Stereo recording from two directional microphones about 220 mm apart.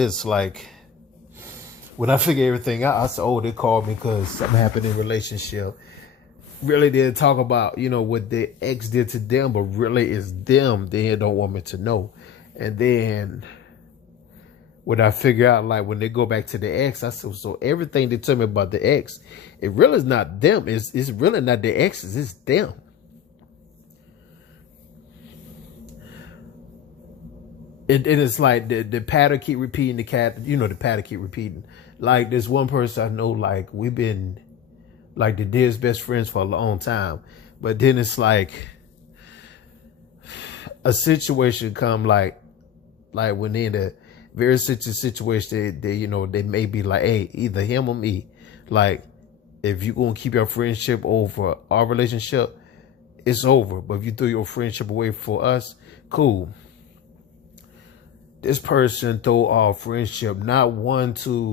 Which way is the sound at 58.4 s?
55° left (ahead or behind).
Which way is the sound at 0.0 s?
Centre (ahead or behind).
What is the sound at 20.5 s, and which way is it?
Speech, 50° left (ahead or behind).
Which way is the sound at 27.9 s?
55° left (ahead or behind).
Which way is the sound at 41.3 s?
55° left (ahead or behind).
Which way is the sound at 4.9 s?
55° left (ahead or behind).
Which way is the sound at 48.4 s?
50° left (ahead or behind).